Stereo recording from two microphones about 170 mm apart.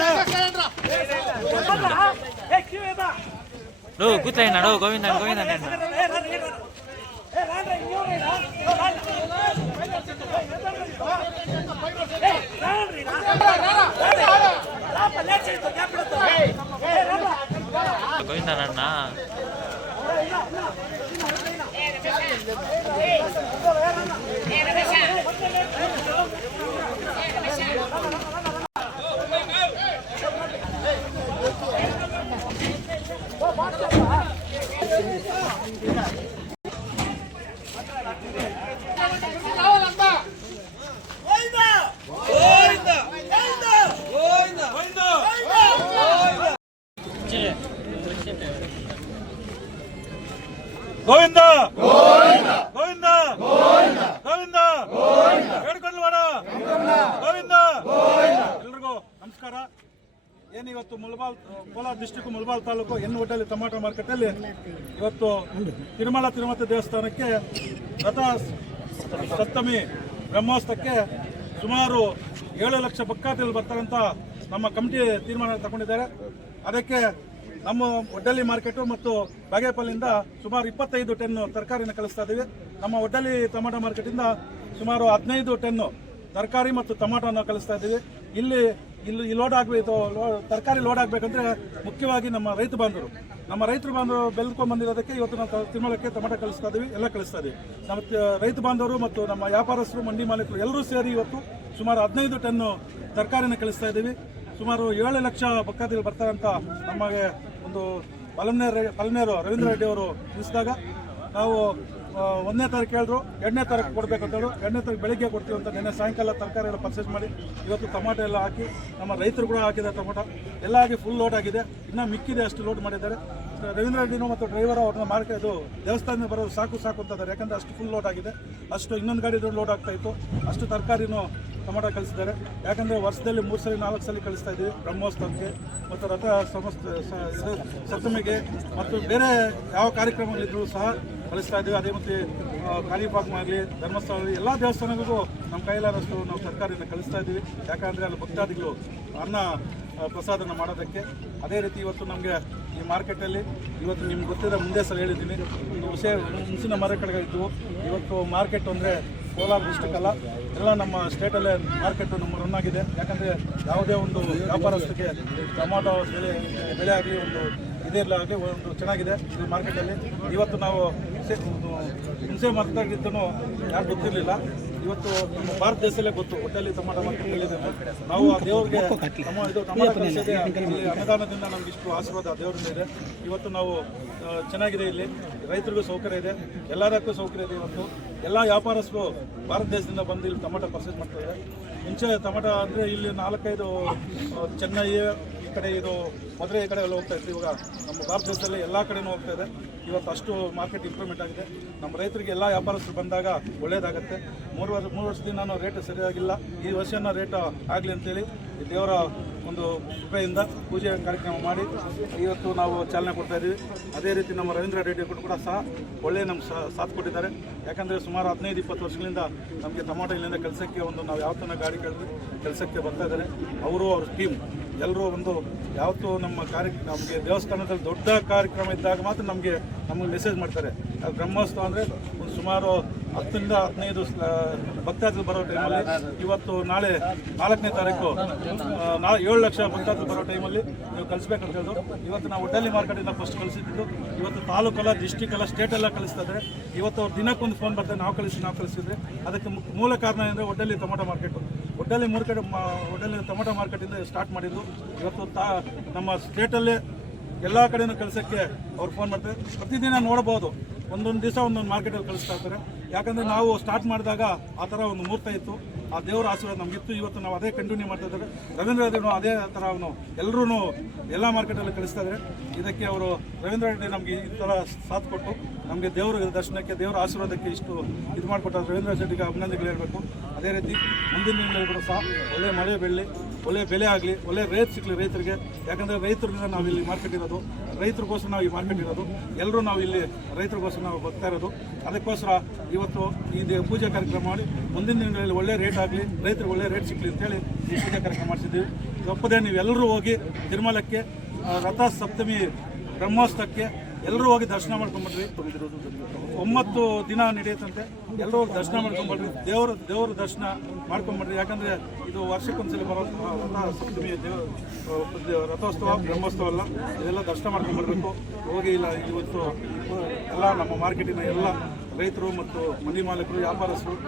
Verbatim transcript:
కూర్చోండి గోవింద గోవింద గోవిందనన్నా గోవింద గోవింద గోవింద గోవింద వేడుకొండలవాಡ గోవింద ಎಲ್ರಿಗೂ ನಮಸ್ಕಾರ. ಏನು ಇವತ್ತು Mulbagal Kolar district Mulbagal taluk N hotel tomato ಮಾರ್ಕೆಟಲ್ಲಿ ಇವತ್ತು ತಿರುಮಲ ತಿರುಪತಿ ದೇವಸ್ಥಾನಕ್ಕೆ ರಥ ಸಪ್ತಮಿ ಬ್ರಹ್ಮೋತ್ಸವಕ್ಕೆ ಸುಮಾರು ಏಳು ಲಕ್ಷ ಭಕ್ತಾದಿಗಳು ಬರ್ತಾರಂತ ನಮ್ಮ ಕಮಿಟಿ ತೀರ್ಮಾನ ತಗೊಂಡಿದ್ದಾರೆ. ಅದಕ್ಕೆ ನಮ್ಮ ಒಡ್ಡಲ್ಲಿ ಮಾರ್ಕೆಟು ಮತ್ತು ಬಾಗೇಪಲ್ಲಿಂದ ಸುಮಾರು ಇಪ್ಪತ್ತೈದು ಟನ್ ತರಕಾರಿನ ಕಳಿಸ್ತಾ ಇದ್ದೀವಿ. ನಮ್ಮ ಒಡ್ಡಲ್ಲಿ ಟೊಮಾಟೊ ಮಾರ್ಕೆಟಿಂದ ಸುಮಾರು ಹದಿನೈದು ಟನ್ನು ತರಕಾರಿ ಮತ್ತು ಟೊಮಾಟೋನ ಕಳಿಸ್ತಾ ಇದ್ದೀವಿ. ಇಲ್ಲಿ ಇಲ್ಲಿ ಈ ಲೋಡ್ ಆಗಬೇಕು, ತರಕಾರಿ ಲೋಡ್ ಆಗಬೇಕಂದ್ರೆ ಮುಖ್ಯವಾಗಿ ನಮ್ಮ ರೈತ ಬಾಂಧವರು ನಮ್ಮ ರೈತರು ಬಾಂಧವರು ಬೆಳೆದುಕೊಂಡು ಬಂದಿರೋದಕ್ಕೆ ಇವತ್ತು ನಾವು ತಿರುಮಲಕ್ಕೆ ಟೊಮಾಟೊ ಕಳಿಸ್ತಾ ಇದ್ದೀವಿ, ಎಲ್ಲ ಕಳಿಸ್ತಾ ಇದ್ದೀವಿ. ನಮ್ಮ ರೈತ ಬಾಂಧವರು ಮತ್ತು ನಮ್ಮ ವ್ಯಾಪಾರಸ್ಥರು, ಮಂಡಿ ಮಾಲೀಕರು ಎಲ್ಲರೂ ಸೇರಿ ಇವತ್ತು ಸುಮಾರು ಹದಿನೈದು ಟನ್ನು ತರಕಾರಿನ ಕಳಿಸ್ತಾ ಇದ್ದೀವಿ. ಸುಮಾರು ಏಳು ಲಕ್ಷ ಭಕ್ತಾದಿಗಳು ಬರ್ತಾರಂತ ನಮಗೆ ಒಂದು ಪಲನೇರು ಪಲನೇರು ರವೀಂದ್ರ ರೆಡ್ಡಿ ಅವರು ತಿಳಿಸಿದಾಗ ನಾವು ಒಂದನೇ ತಾರೀಕು ಹೇಳಿದ್ರು, ಎರಡನೇ ತಾರೀಕು ಕೊಡಬೇಕು ಅಂತೇಳಿ ಎರಡನೇ ತಾರೀಕು ಬೆಳಿಗ್ಗೆ ಕೊಡ್ತೀವಿ ಅಂತ ನಿನ್ನೆ ಸಾಯಂಕಾಲ ತರಕಾರಿ ಎಲ್ಲ ಪರ್ಚೇಸ್ ಮಾಡಿ ಇವತ್ತು ಟೊಮಾಟೊ ಎಲ್ಲ ಹಾಕಿ ನಮ್ಮ ರೈತರು ಕೂಡ ಹಾಕಿದ್ದಾರೆ. ಟೊಮಾಟೊ ಎಲ್ಲ ಆಗಿ ಫುಲ್ ಲೋಡ್ ಆಗಿದೆ, ಇನ್ನೂ ಮಿಕ್ಕಿದೆ ಅಷ್ಟು ಲೋಡ್ ಮಾಡಿದ್ದಾರೆ. ರವೀಂದ್ರ ರೆಡ್ಡಿನೂ ಮತ್ತು ಡ್ರೈವರ್ ಅವ್ರನ್ನ ಮಾರ್ಕೆಟ್ ಇದು ದೇವಸ್ಥಾನದಿಂದ ಬರೋದು ಸಾಕು ಸಾಕು ಅಂತಿದ್ದಾರೆ, ಯಾಕಂದರೆ ಅಷ್ಟು ಫುಲ್ ಲೋಡ್ ಆಗಿದೆ. ಅಷ್ಟು ಇನ್ನೊಂದು ಗಾಡಿ ಲೋಡ್ ಆಗ್ತಾ ಇತ್ತು, ಅಷ್ಟು ತರಕಾರಿನೂ ಟೊಮಾಟೊ ಕಳಿಸಿದ್ದಾರೆ. ಯಾಕಂದರೆ ವರ್ಷದಲ್ಲಿ ಮೂರು ಸಲ ನಾಲ್ಕು ಸಲ ಕಳಿಸ್ತಾ ಇದ್ದೀವಿ ಬ್ರಹ್ಮೋತ್ಸವಕ್ಕೆ ಮತ್ತು ರಥ ಸಮಸ್ತ ಸಪ್ತಮಿಗೆ ಮತ್ತು ಬೇರೆ ಯಾವ ಕಾರ್ಯಕ್ರಮಗಳಿದ್ರೂ ಸಹ ಕಳಿಸ್ತಾ ಇದ್ದೀವಿ. ಅದೇ ಮತ್ತು ಕಾಲಿಪಾಕ್ಮ ಆಗಲಿ ಧರ್ಮಸ್ಥಳ ಆಗಲಿ ಎಲ್ಲ ದೇವಸ್ಥಾನಗಳಿಗೂ ನಮ್ಮ ಕೈಲಾದಷ್ಟು ನಾವು ತರಕಾರಿಯನ್ನು ಕಳಿಸ್ತಾ ಇದ್ದೀವಿ. ಯಾಕಂದರೆ ಅಲ್ಲಿ ಭಕ್ತಾದಿಗಳು ಅನ್ನ ಪ್ರಸಾದನ ಮಾಡೋದಕ್ಕೆ. ಅದೇ ರೀತಿ ಇವತ್ತು ನಮಗೆ ಈ ಮಾರ್ಕೆಟಲ್ಲಿ ಇವತ್ತು ನಿಮ್ಗೆ ಗೊತ್ತಿರೋ ಮುಂದೆ ಸಲ ಹೇಳಿದ್ದೀನಿ, ವಿಷಯ ಮುಂಚಿನ ಮಾರುಕಟ್ಟೆಗಳಿದ್ದು ಇವತ್ತು ಮಾರ್ಕೆಟ್ ಅಂದರೆ ಕೋಲಾರ ಡಿಸ್ಟಿಕ್ ಅಲ್ಲ, ಎಲ್ಲ ನಮ್ಮ ಸ್ಟೇಟಲ್ಲೇ ಮಾರ್ಕೆಟು ನಮ್ಮ ರನ್ ಆಗಿದೆ. ಯಾಕಂದರೆ ಯಾವುದೇ ಒಂದು ವ್ಯಾಪಾರಸ್ಥರಿಗೆ ಟೊಮಾಟೊ ಬೆಲೆ ಬೆಲೆ ಆಗಲಿ ಒಂದು ಇದಿರಲಾಗಲಿ ಒಂದು ಚೆನ್ನಾಗಿದೆ ಈ ಮಾರ್ಕೆಟಲ್ಲಿ. ಇವತ್ತು ನಾವು ಹುಣಸೆ ಮಾರ್ಕೆಟಾಗಿದ್ದೂ ಯಾರು ಗೊತ್ತಿರಲಿಲ್ಲ, ಇವತ್ತು ನಮ್ಮ ಭಾರತ ದೇಶದಲ್ಲೇ ಗೊತ್ತು ಒಟ್ಟಲ್ಲಿ ಟೊಮಾಟೊ ಮಾರ್ಕೆಟ್ ಹೇಳಿದ್ದೇವೆ. ನಾವು ಆ ದೇವ್ರಿಗೆ ನಮ್ಮ ಇದು ನಮ್ಮ ಅನುದಾನದಿಂದ ನಮ್ಗೆ ಇಷ್ಟು ಆಶೀರ್ವಾದ ದೇವರಿಂದ ಇದೆ. ಇವತ್ತು ನಾವು ಚೆನ್ನಾಗಿದೆ, ಇಲ್ಲಿ ರೈತರಿಗೂ ಸೌಕರ್ಯ ಇದೆ, ಎಲ್ಲದಕ್ಕೂ ಸೌಕರ್ಯ ಇದೆ. ಇವತ್ತು ಎಲ್ಲ ವ್ಯಾಪಾರಸ್ಥರು ಭಾರತ ದೇಶದಿಂದ ಬಂದು ಇಲ್ಲಿ ಟೊಮೆಟೊ ಪರ್ಚೇಸ್ ಮಾಡ್ತಾರೆ. ಮುಂಚೆ ಟೊಮೆಟೊ ಅಂದರೆ ಇಲ್ಲಿ ನಾಲ್ಕೈದು ಚೆನ್ನೈ ಈ ಕಡೆ ಇದು ಮದುವೆ ಈ ಕಡೆ ಎಲ್ಲ ಹೋಗ್ತಾ ಇತ್ತು. ಇವಾಗ ನಮ್ಮ ಭಾರತ ದೇಶದಲ್ಲಿ ಎಲ್ಲ ಕಡೆನೂ ಹೋಗ್ತಾ ಇದೆ. ಇವತ್ತು ಅಷ್ಟು ಮಾರ್ಕೆಟ್ ಇಂಪ್ರೂವ್ಮೆಂಟ್ ಆಗಿದೆ. ನಮ್ಮ ರೈತರಿಗೆ ಎಲ್ಲ ವ್ಯಾಪಾರಸ್ಥರು ಬಂದಾಗ ಒಳ್ಳೆಯದಾಗುತ್ತೆ. ಮೂರು ವರ್ಷ ಮೂರು ವರ್ಷದಿಂದ ನಾನು ರೇಟ್ ಸರಿಯಾಗಿಲ್ಲ, ಈ ವರ್ಷನ ರೇಟ್ ಆಗಲಿ ಅಂತೇಳಿ ದೇವರ ಒಂದು ಕೃಪೆಯಿಂದ ಪೂಜೆ ಕಾರ್ಯಕ್ರಮ ಮಾಡಿ ಇವತ್ತು ನಾವು ಚಾಲನೆ ಕೊಡ್ತಾ ಇದ್ದೀವಿ. ಅದೇ ರೀತಿ ನಮ್ಮ ರವೀಂದ್ರ ರೆಡ್ಡಿ ಕೂಡ ಸಹ ಒಳ್ಳೆಯ ನಮ್ಮ ಸಾಥ್ ಕೊಟ್ಟಿದ್ದಾರೆ. ಯಾಕಂದರೆ ಸುಮಾರು ಹದಿನೈದು ಇಪ್ಪತ್ತು ವರ್ಷಗಳಿಂದ ನಮಗೆ ಟೊಮಾಟೊ ಇಲ್ಲಿಂದ ಕೆಲಸಕ್ಕೆ ಒಂದು ನಾವು ಯಾವ ಥರ ಗಾಡಿ ಕಳೆದು ಕೆಲಸಕ್ಕೆ ಬರ್ತಾ ಇದ್ದಾರೆ. ಅವರು ಅವ್ರ ಟೀಮ್ ಎಲ್ಲರೂ ಒಂದು ಯಾವತ್ತೂ ನಮ್ಮ ಕಾರ್ಯ ನಮಗೆ ದೇವಸ್ಥಾನದಲ್ಲಿ ದೊಡ್ಡ ಕಾರ್ಯಕ್ರಮ ಇದ್ದಾಗ ಮಾತ್ರ ನಮಗೆ ನಮಗೆ ಮೆಸೇಜ್ ಮಾಡ್ತಾರೆ. ಅದು ಬ್ರಹ್ಮೋತ್ಸವ ಅಂದರೆ ಒಂದು ಸುಮಾರು ಹತ್ತರಿಂದ ಹದಿನೈದು ಭಕ್ತಾದಿಗಳು ಬರೋ ಟೈಮಲ್ಲಿ ಇವತ್ತು ನಾಳೆ ನಾಲ್ಕನೇ ತಾರೀಕು ನಾ ಏಳು ಲಕ್ಷ ಭಕ್ತಾದಿಗಳು ಬರೋ ಟೈಮಲ್ಲಿ ನೀವು ಕಲಿಸ್ಬೇಕಂತ ಹೇಳಿದ್ರು. ಇವತ್ತು ನಾವು ಒಡ್ಡಲ್ಲಿ ಮಾರ್ಕೆಟಿಂದ ಫಸ್ಟ್ ಕಳಿಸಿದ್ದು. ಇವತ್ತು ತಾಲೂಕಲ್ಲ, ಡಿಸ್ಟಿಕ್ ಎಲ್ಲ, ಸ್ಟೇಟ್ ಎಲ್ಲ ಕಳಿಸ್ತಾ ಇದ್ದಾರೆ. ಇವತ್ತು ಅವ್ರು ದಿನಕ್ಕೊಂದು ಫೋನ್ ಬರ್ತಾರೆ, ನಾವು ಕಳಿಸಿ ನಾವು ಕಳಿಸಿದ್ರೆ ಅದಕ್ಕೆ ಮೂಲ ಕಾರಣ ಅಂದರೆ ಒಡ್ಡಲ್ಲಿ tomato market. ಒಡ್ಡಲ್ಲಿ market ಒಡ್ಡಲ್ಲಿ tomato ಮಾರ್ಕೆಟಿಂದ start ಮಾಡಿದ್ದು. ಇವತ್ತು ತಾ ನಮ್ಮ ಸ್ಟೇಟಲ್ಲೇ ಎಲ್ಲ ಕಡೆಯೂ ಕಳಿಸೋಕ್ಕೆ ಅವ್ರು ಫೋನ್ ಮಾಡ್ತಾರೆ. ಪ್ರತಿದಿನ ನೋಡ್ಬೋದು, ಒಂದೊಂದು ದಿವಸ ಒಂದೊಂದು ಮಾರ್ಕೆಟಲ್ಲಿ ಕಳಿಸ್ತಾ ಇರ್ತಾರೆ. ಯಾಕಂದರೆ ನಾವು ಸ್ಟಾರ್ಟ್ ಮಾಡಿದಾಗ ಆ ಥರ ಒಂದು ಮುಹೂರ್ತ ಇತ್ತು, ಆ ದೇವರ ಆಶೀರ್ವಾದ ನಮಗಿತ್ತು. ಇವತ್ತು ನಾವು ಅದೇ ಕಂಟಿನ್ಯೂ ಮಾಡ್ತಾ ಇದ್ದಾರೆ. ರವೀಂದ್ರ ರೆಡ್ಡಿನೂ ಅದೇ ಥರ ಅವನು ಎಲ್ಲರೂ ಎಲ್ಲ ಮಾರ್ಕೆಟಲ್ಲಿ ಕಳಿಸ್ತಾ ಇದ್ದಾರೆ. ಇದಕ್ಕೆ ಅವರು ರವೀಂದ್ರ ರೆಡ್ಡಿ ನಮಗೆ ಈ ಥರ ಸಾಥ್ ಕೊಟ್ಟು ನಮಗೆ ದೇವರ ದರ್ಶನಕ್ಕೆ, ದೇವರ ಆಶೀರ್ವಾದಕ್ಕೆ ಇಷ್ಟು ಇದು ಮಾಡಿಕೊಟ್ಟ ರವೀಂದ್ರ ರೆಡ್ಡಿಗೆ ಅಭಿನಂದನೆಗಳು ಹೇಳಬೇಕು. ಅದೇ ರೀತಿ ಮುಂದಿನ ದಿನಗಳು ಸಹ ಒಳ್ಳೆಯ ಮಳೆ ಬೆಳ್ಳಿ, ಒಳ್ಳೆಯ ಬೆಲೆ ಆಗಲಿ, ಒಳ್ಳೆಯ ರೇಟ್ ಸಿಗಲಿ ರೈತರಿಗೆ. ಯಾಕಂದರೆ ರೈತರಿಂದ ನಾವು ಇಲ್ಲಿ ಮಾರ್ಕೆಟ್ ಇರೋದು, ರೈತರಿಗೋಸ್ಕರ ನಾವು ಈ ಮಾರ್ಕೆಟ್ ಇರೋದು, ಎಲ್ಲರೂ ನಾವು ಇಲ್ಲಿ ರೈತರಿಗೋಸ್ಕರ ನಾವು ಬರ್ತಾ ಇರೋದು. ಅದಕ್ಕೋಸ್ಕರ ಇವತ್ತು ಈ ಪೂಜೆ ಕಾರ್ಯಕ್ರಮ ಮಾಡಿ ಮುಂದಿನ ದಿನಗಳಲ್ಲಿ ಒಳ್ಳೆ ರೇಟ್ ಆಗಲಿ, ರೈತರಿಗೆ ಒಳ್ಳೆ ರೇಟ್ ಸಿಗಲಿ ಅಂತೇಳಿ ಈ ಪೂಜೆ ಕಾರ್ಯಕ್ರಮ ಮಾಡಿಸಿದ್ದೀವಿ. ತಪ್ಪದೆ ನೀವೆಲ್ಲರೂ ಹೋಗಿ ತಿರುಮಲಕ್ಕೆ ರಥ ಸಪ್ತಮಿ ಬ್ರಹ್ಮೋತ್ಸವಕ್ಕೆ ಎಲ್ಲರೂ ಹೋಗಿ ದರ್ಶನ ಮಾಡ್ಕೊಂಡ್ಬರ್ರಿ. ಒಂಬತ್ತು ದಿನ ನಡೆಯುತ್ತಂತೆ, ಎಲ್ಲರೂ ಹೋಗಿ ದರ್ಶನ ಮಾಡ್ಕೊಂಡ್ಬರ್ರಿ. ದೇವರ ದೇವರ ದರ್ಶನ ಮಾಡ್ಕೊಂಡ್ಬರ್ರಿ. ಯಾಕಂದರೆ ಇದು ವರ್ಷಕ್ಕೊಂದ್ಸಲ ಬರೋ ರಥ ಸಪ್ತಮಿ ದೇವ ರಥೋತ್ಸವ ಬ್ರಹ್ಮೋತ್ಸವ ಅಲ್ಲ, ಇದೆಲ್ಲ ದರ್ಶನ ಮಾಡ್ಕೊಂಡ್ಬರ್ಬೇಕು. ಹೋಗಿ ಇಲ್ಲ ಇವತ್ತು ಎಲ್ಲ ನಮ್ಮ ಮಾರ್ಕೆಟಿನ ಎಲ್ಲ ರೈತರು ಮತ್ತು ಮನೆ ಮಾಲೀಕರು, ವ್ಯಾಪಾರಸ್ಥರು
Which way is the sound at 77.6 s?
25° left (ahead or behind).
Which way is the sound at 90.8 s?
20° left (ahead or behind).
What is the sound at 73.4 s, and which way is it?
A man's voice, 40° left (ahead or behind).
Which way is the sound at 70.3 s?
35° left (ahead or behind).